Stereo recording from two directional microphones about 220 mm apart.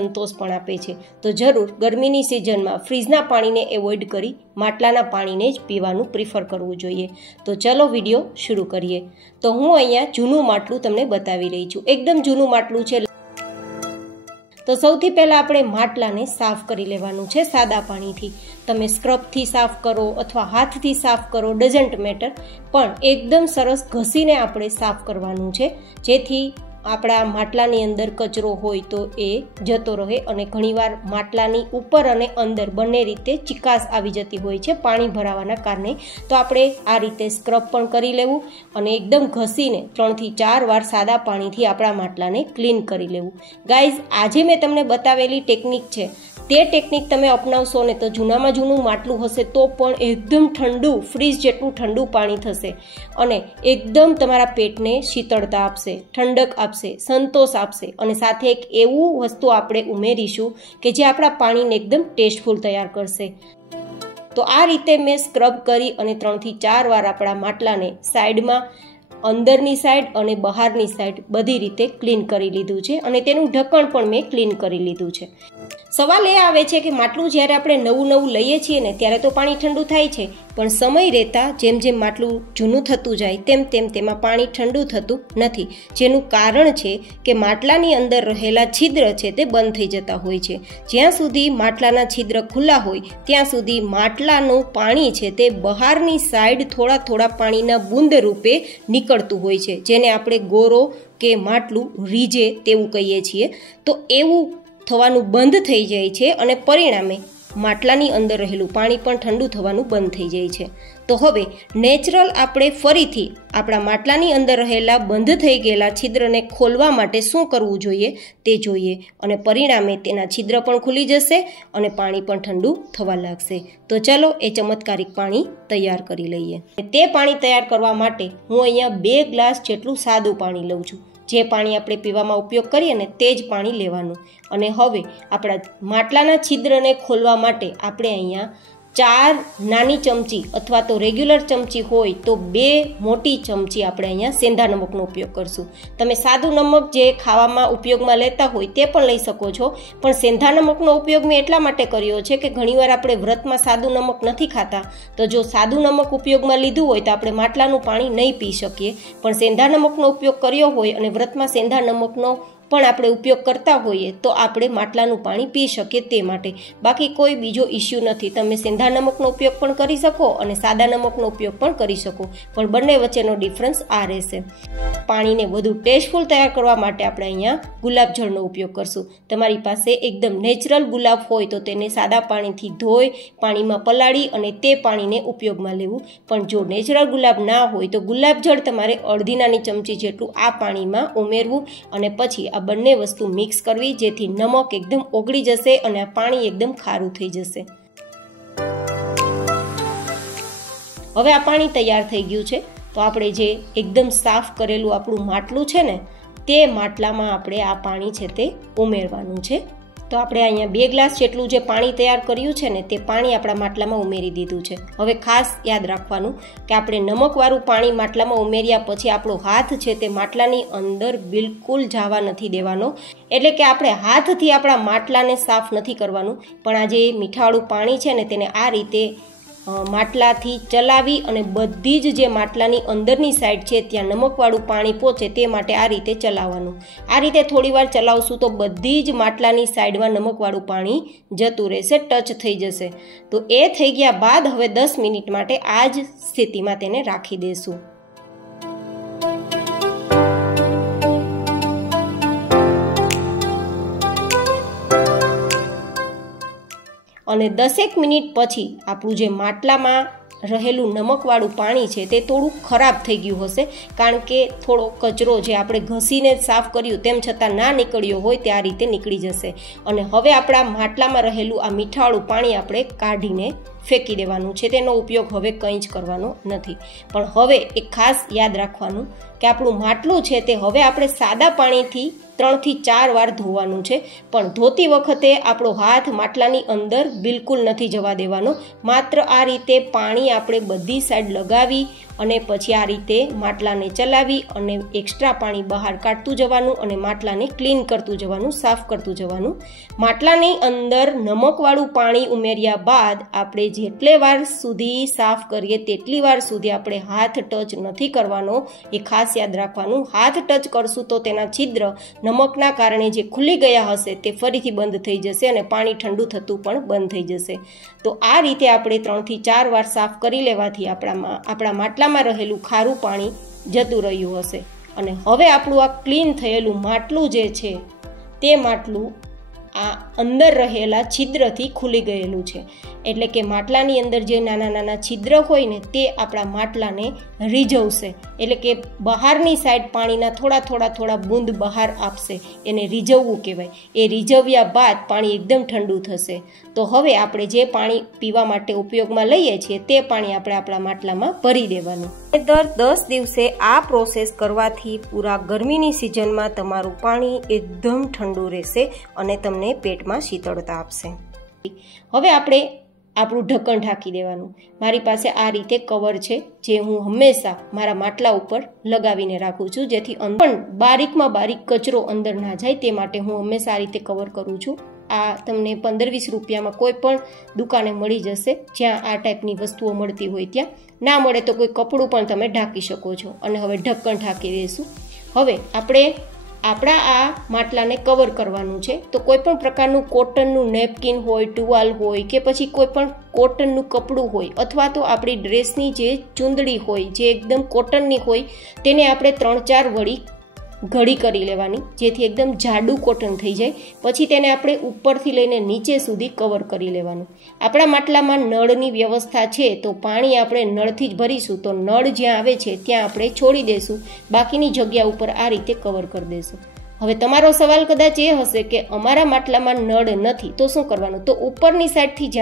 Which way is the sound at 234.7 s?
30° right (ahead or behind).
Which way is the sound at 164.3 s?
30° right (ahead or behind).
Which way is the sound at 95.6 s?
35° right (ahead or behind).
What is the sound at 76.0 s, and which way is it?
A woman's voice, 30° right (ahead or behind).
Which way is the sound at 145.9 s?
30° right (ahead or behind).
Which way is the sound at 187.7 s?
30° right (ahead or behind).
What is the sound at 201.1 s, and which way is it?
A woman's voice, 30° right (ahead or behind).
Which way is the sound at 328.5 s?
35° right (ahead or behind).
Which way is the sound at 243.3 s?
35° right (ahead or behind).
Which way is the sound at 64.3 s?
30° right (ahead or behind).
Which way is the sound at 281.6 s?
30° right (ahead or behind).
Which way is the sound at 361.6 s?
30° right (ahead or behind).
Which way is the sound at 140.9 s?
30° right (ahead or behind).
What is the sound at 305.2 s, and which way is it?
A woman's voice, 30° right (ahead or behind).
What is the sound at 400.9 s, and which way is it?
A woman's voice, 30° right (ahead or behind).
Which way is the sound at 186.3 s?
30° right (ahead or behind).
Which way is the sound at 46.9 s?
30° right (ahead or behind).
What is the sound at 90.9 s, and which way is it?
A woman's voice, 35° right (ahead or behind).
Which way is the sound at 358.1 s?
5° right (ahead or behind).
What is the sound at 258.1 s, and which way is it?
A woman's voice, 30° right (ahead or behind).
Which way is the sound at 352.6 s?
5° right (ahead or behind).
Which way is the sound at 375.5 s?
35° right (ahead or behind).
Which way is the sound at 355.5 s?
5° left (ahead or behind).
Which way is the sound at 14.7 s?
30° right (ahead or behind).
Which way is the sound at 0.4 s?
30° right (ahead or behind).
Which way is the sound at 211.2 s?
30° right (ahead or behind).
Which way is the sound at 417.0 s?
30° right (ahead or behind).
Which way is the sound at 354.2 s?
5° right (ahead or behind).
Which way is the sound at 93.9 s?
40° right (ahead or behind).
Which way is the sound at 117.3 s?
35° right (ahead or behind).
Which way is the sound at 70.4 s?
30° right (ahead or behind).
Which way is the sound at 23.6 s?
30° right (ahead or behind).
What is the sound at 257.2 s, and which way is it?
A woman's voice, 30° right (ahead or behind).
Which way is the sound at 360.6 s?
15° right (ahead or behind).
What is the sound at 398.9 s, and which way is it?
A woman's voice, 30° right (ahead or behind).